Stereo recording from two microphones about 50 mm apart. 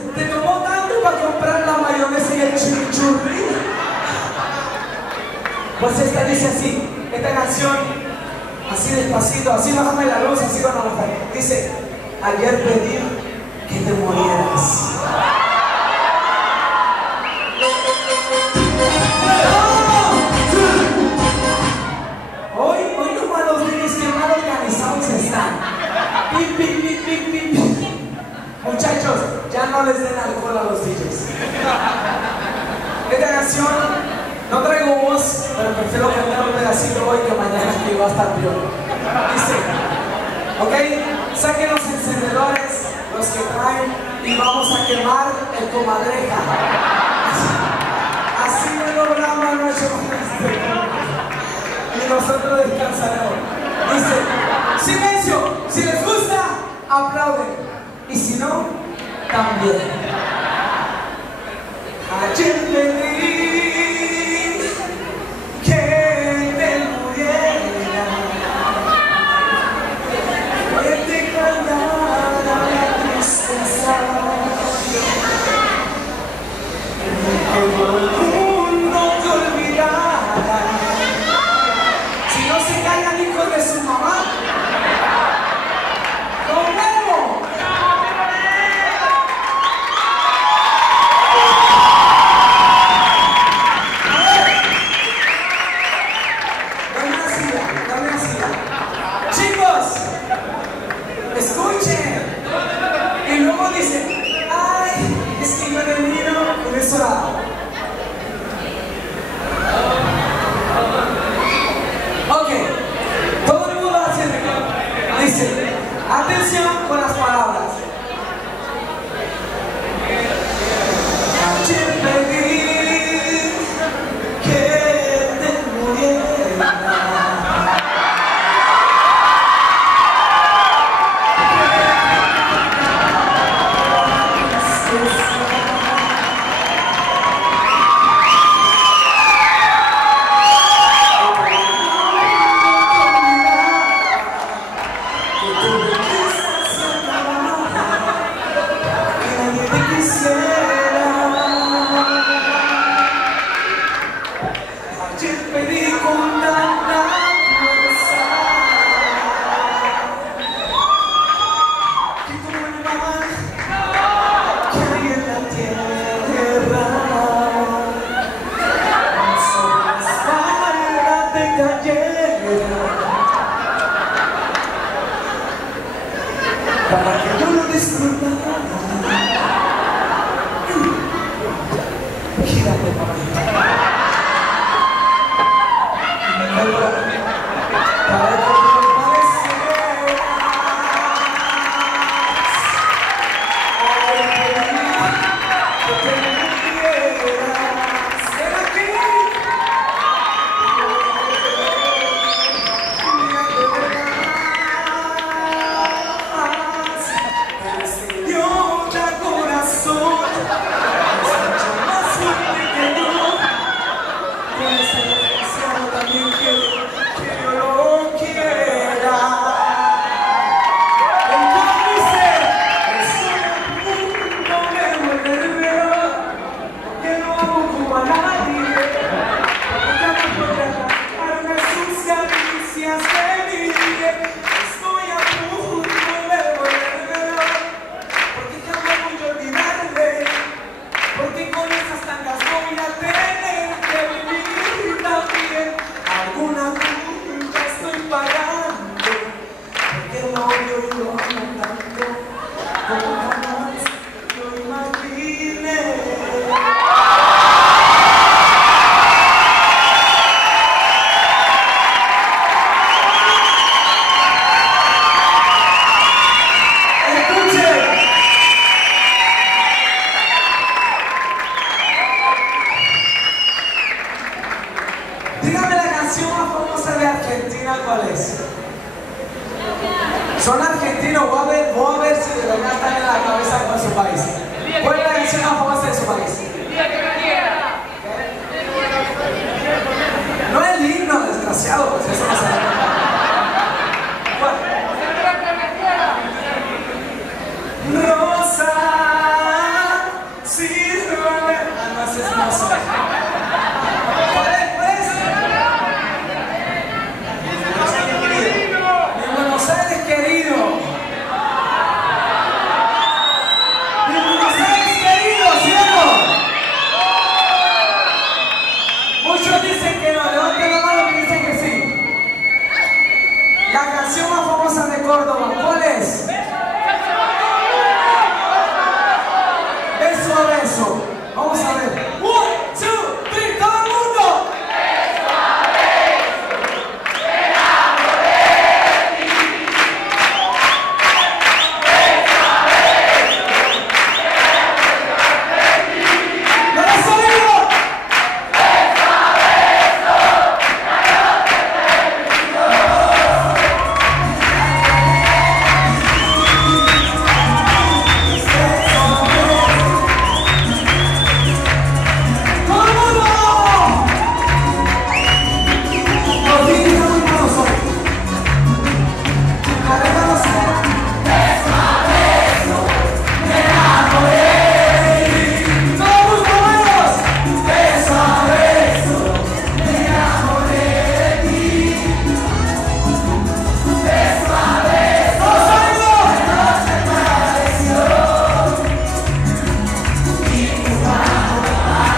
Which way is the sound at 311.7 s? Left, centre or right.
Centre.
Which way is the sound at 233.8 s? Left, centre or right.
Centre.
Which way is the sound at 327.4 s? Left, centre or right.
Centre.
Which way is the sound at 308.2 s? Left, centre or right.
Centre.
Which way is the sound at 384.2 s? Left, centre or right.
Centre.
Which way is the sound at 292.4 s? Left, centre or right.
Centre.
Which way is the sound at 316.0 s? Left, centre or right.
Centre.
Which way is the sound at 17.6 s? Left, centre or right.
Centre.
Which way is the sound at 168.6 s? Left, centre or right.
Centre.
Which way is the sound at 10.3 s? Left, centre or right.
Centre.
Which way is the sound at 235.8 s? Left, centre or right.
Centre.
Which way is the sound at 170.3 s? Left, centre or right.
Right.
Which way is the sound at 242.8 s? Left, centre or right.
Right.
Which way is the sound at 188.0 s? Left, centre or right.
Centre.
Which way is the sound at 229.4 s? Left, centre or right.
Left.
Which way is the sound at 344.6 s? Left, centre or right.
Centre.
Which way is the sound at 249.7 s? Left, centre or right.
Centre.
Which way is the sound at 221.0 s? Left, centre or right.
Centre.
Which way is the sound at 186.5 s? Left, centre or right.
Centre.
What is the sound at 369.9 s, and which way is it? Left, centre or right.
Music, centre.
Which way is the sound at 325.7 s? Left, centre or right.
Centre.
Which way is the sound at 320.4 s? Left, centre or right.
Centre.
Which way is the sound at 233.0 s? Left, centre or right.
Centre.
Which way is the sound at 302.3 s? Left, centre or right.
Centre.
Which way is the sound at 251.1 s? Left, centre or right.
Centre.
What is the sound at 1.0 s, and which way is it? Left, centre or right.
Music, centre.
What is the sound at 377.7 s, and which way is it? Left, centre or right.
Music, centre.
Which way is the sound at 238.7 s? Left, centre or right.
Centre.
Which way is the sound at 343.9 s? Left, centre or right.
Centre.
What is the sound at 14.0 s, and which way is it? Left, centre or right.
Speech, centre.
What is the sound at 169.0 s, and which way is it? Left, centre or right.
Crowd, centre.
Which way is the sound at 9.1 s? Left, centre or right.
Centre.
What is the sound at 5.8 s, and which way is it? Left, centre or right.
Speech, centre.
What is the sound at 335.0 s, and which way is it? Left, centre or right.
Crowd, centre.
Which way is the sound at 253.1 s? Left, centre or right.
Centre.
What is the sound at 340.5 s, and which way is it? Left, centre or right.
Applause, centre.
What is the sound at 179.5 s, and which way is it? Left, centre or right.
Fowl, centre.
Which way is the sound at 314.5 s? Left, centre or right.
Centre.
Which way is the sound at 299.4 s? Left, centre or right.
Centre.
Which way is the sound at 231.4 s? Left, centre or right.
Right.